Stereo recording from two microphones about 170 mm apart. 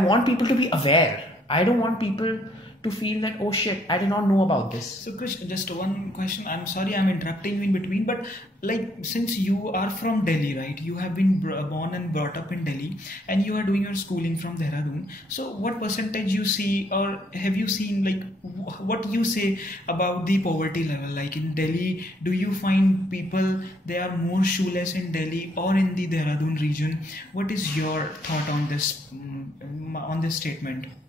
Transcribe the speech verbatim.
I want people to be aware. I don't want people to feel that, oh shit, I did not know about this. So Krish, just one question. I'm sorry I'm interrupting you in between, but like, since you are from Delhi, right? You have been born and brought up in Delhi and you are doing your schooling from Dehradun. So what percentage you see, or have you seen, like, what you say about the poverty level? Like in Delhi, do you find people, they are more shoeless in Delhi or in the Dehradun region? What is your thought on this, um, on this statement?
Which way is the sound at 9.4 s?
55° left (ahead or behind).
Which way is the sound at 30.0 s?
55° left (ahead or behind).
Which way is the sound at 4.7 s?
50° left (ahead or behind).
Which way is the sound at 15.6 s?
55° left (ahead or behind).